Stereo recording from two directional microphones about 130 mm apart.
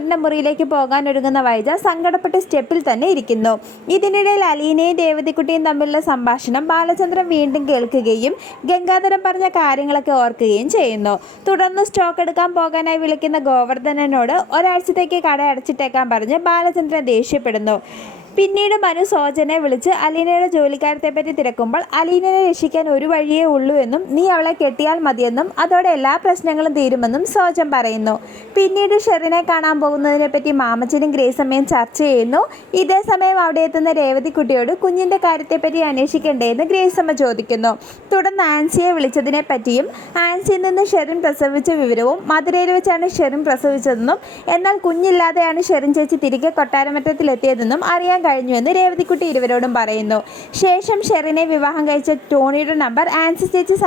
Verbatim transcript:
ന്റെ മുറിയിലേക്ക് പോകാൻ ഒരുങ്ങുന്ന വൈജ സങ്കടപ്പെട്ട് സ്റ്റെപ്പിൽ തന്നെ ഇരിക്കുന്നു. ഇതിനിടയിൽ അലീനയും രേവതിക്കുട്ടിയും തമ്മിലുള്ള സംഭാഷണം ബാലചന്ദ്രൻ വീണ്ടും കേൾക്കുകയും ഗംഗാധരൻ പറഞ്ഞ കാര്യങ്ങളൊക്കെ ഓർക്കുകയും ചെയ്യുന്നു. തുടർന്ന് സ്റ്റോക്ക് എടുക്കാൻ പോകാനായി വിളിക്കുന്ന ഗോവർദ്ധനനോട് ഒരാഴ്ചത്തേക്ക് കട അടച്ചിട്ടേക്കാൻ പറഞ്ഞ് ബാലചന്ദ്രൻ ദേഷ്യപ്പെടുന്നു. പിന്നീട് മനു സോജനെ വിളിച്ച് അലീനയുടെ ജോലിക്കാരത്തെ പറ്റി തിരക്കുമ്പോൾ അലീനയെ രക്ഷിക്കാൻ ഒരു വഴിയേ ഉള്ളൂ എന്നും നീ അവളെ കെട്ടിയാൽ മതിയെന്നും അതോടെ എല്ലാ പ്രശ്നങ്ങളും തീരുമെന്നും സോജൻ പറയുന്നു. പിന്നീട് ഷെറിനെ കാണാൻ പോകുന്നതിനെ പറ്റി മാമച്ചനും ഗ്രേസമ്മയും ചർച്ച ചെയ്യുന്നു. ഇതേ സമയം അവിടെ എത്തുന്ന രേവതിക്കുട്ടിയോട് കുഞ്ഞിൻ്റെ കാര്യത്തെപ്പറ്റി അന്വേഷിക്കണ്ടേന്ന് ഗ്രേസമ്മ ചോദിക്കുന്നു. തുടർന്ന് ആൻസിയെ വിളിച്ചതിനെ പറ്റിയും ആൻസിയിൽ നിന്ന് ഷെറിൻ പ്രസവിച്ച വിവരവും മധുരയിൽ വെച്ചാണ് ഷെറിൻ പ്രസവിച്ചതെന്നും എന്നാൽ കുഞ്ഞില്ലാതെയാണ് ഷെറിൻ ചേച്ചി തിരികെ കൊട്ടാരമറ്റത്തിലെത്തിയതെന്നും അറിയാൻ കഴിഞ്ഞുവെന്ന് രേവതിക്കുട്ടി ഇരുവരോടും പറയുന്നു. ശേഷം ഷെറിനെ വിവാഹം കഴിച്ച ടോണിയുടെ നമ്പർ ആൻസി ചേച്ചി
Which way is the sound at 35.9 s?
15° left (ahead or behind).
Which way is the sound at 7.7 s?
25° left (ahead or behind).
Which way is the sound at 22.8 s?
45° left (ahead or behind).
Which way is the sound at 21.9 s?
25° left (ahead or behind).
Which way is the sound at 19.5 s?
40° left (ahead or behind).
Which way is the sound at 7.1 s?
35° left (ahead or behind).